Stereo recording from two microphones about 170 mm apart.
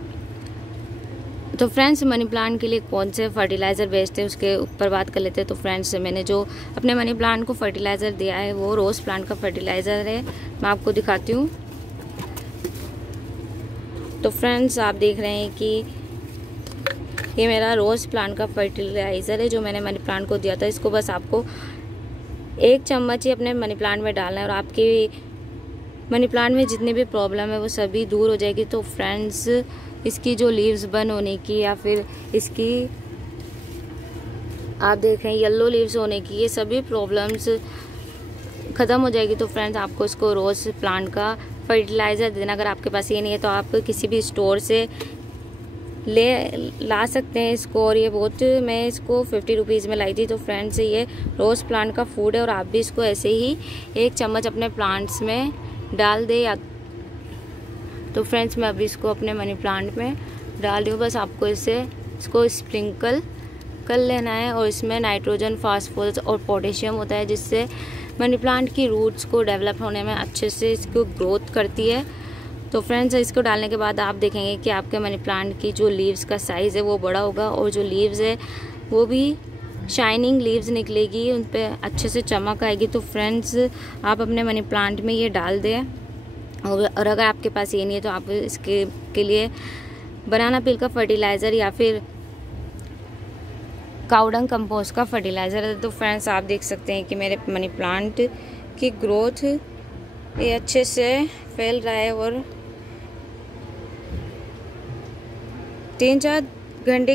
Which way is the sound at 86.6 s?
Centre (ahead or behind).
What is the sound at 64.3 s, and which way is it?
A woman's voice, centre (ahead or behind).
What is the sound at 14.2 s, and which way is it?
Speech, centre (ahead or behind).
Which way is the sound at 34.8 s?
20° right (ahead or behind).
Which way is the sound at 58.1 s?
10° right (ahead or behind).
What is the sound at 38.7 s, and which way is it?
Speech, 5° right (ahead or behind).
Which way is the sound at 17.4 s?
Centre (ahead or behind).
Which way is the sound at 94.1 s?
Centre (ahead or behind).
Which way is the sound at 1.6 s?
Centre (ahead or behind).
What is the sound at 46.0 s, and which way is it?
A woman's voice, 5° right (ahead or behind).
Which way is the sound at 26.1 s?
Centre (ahead or behind).